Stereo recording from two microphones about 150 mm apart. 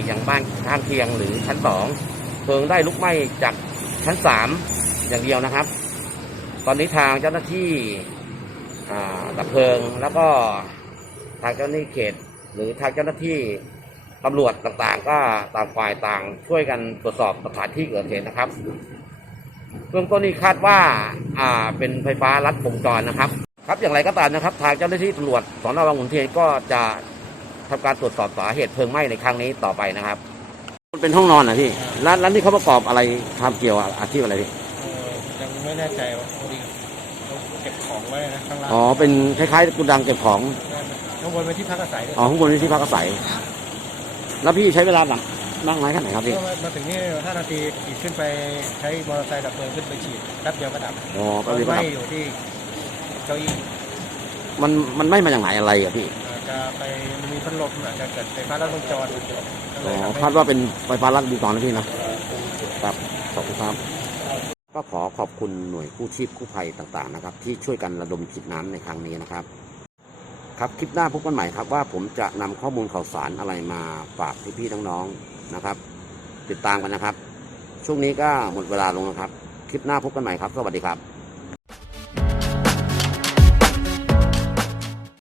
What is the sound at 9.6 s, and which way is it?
A man's voice, 10° right (ahead or behind).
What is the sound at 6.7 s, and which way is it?
A man's voice, 10° right (ahead or behind).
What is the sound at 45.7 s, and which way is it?
Speech, 40° right (ahead or behind).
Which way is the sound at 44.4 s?
25° right (ahead or behind).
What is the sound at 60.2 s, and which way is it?
Speech, 25° right (ahead or behind).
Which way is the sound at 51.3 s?
15° right (ahead or behind).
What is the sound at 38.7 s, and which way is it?
Speech, 25° right (ahead or behind).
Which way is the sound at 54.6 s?
20° right (ahead or behind).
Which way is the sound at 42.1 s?
20° right (ahead or behind).